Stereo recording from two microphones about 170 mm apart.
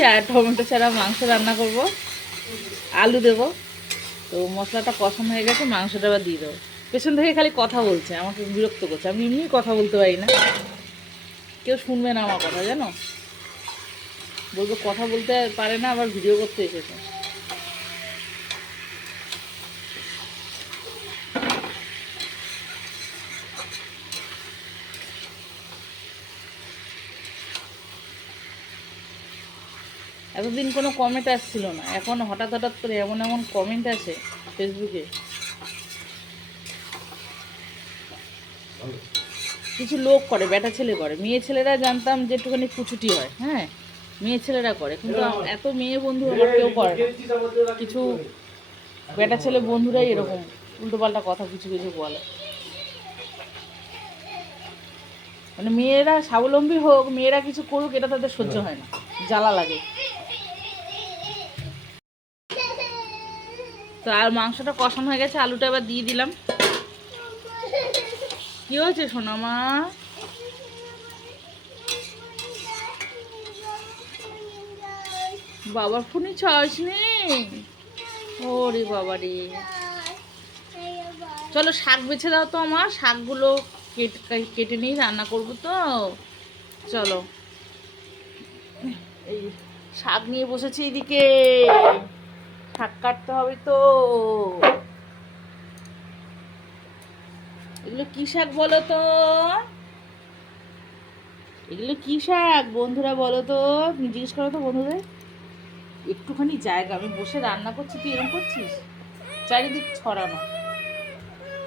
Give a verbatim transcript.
আর tomato ছাড়া মাংস রান্না করব, আলু দেব। তো মশলাটা কষানো হয়ে গেছে, মাংসটা আবার দিয়ে দেবো। পেছন থেকে খালি কথা বলছে, আমাকে বিরক্ত করছে। আমি এমনি কথা বলতে পারি না, কেউ শুনবে না আমার কথা, জানো। বলবো কথা বলতে পারে না, আবার ভিডিও করতে এসেছে। এতদিন কোনো কমেন্ট আসছিল না, এখন হঠাৎ হঠাৎ করে এমন এমন কমেন্ট আসে ফেসবুকে। কিছু লোক করে, বেটা ছেলে করে। মেয়ে ছেলেরা জানতাম যে একটুখানি কুচুটি হয়, হ্যাঁ মেয়ে ছেলেরা করে, কিন্তু এত মেয়ে বন্ধু আমার কেউ করে না। কিছু বেটা ছেলে বন্ধুরাই এরকম উল্টোপাল্টা কথা কিছু কিছু বলে। মানে মেয়েরা স্বাবলম্বী হোক, মেয়েরা কিছু করুক, এটা তাদের সহ্য হয় না, জ্বালা লাগে। তো আর মাংসটা কষানো হয়ে গেছে, আলুটা এবার দিয়ে দিলাম। কি হয়েছে সোনা মা? বাবার ফোনে চার্জ নেই? ওরে বাবা রে। চলো শাক বেছে দাও তো, আমার শাকগুলো কেটে কেটে নিয়ে রান্না করবো তো। চলো এই শাক নিয়ে বসেছি এদিকে, শাক কাটতে হবে তো। এগুলো কি শাক বলো তো? এগুলো কি শাক বন্ধুরা বলো তো, জিজ্ঞেস করো তো বন্ধুদের। একটুখানি জায়গা, আমি বসে রান্না করছি, তুই এরকম করছিস? চারিদিক ছড়ানো।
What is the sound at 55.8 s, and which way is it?
A woman's voice, 5° right (ahead or behind).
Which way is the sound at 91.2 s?
Centre (ahead or behind).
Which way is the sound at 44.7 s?
5° right (ahead or behind).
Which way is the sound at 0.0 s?
5° left (ahead or behind).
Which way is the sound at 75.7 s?
20° left (ahead or behind).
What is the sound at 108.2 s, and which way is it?
Speech, 45° right (ahead or behind).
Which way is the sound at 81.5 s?
25° left (ahead or behind).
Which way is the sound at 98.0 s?
30° left (ahead or behind).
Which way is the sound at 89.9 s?
20° left (ahead or behind).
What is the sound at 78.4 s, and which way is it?
Speech, 20° left (ahead or behind).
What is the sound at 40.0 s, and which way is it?
Speech, centre (ahead or behind).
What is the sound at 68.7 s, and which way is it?
Speech, 20° left (ahead or behind).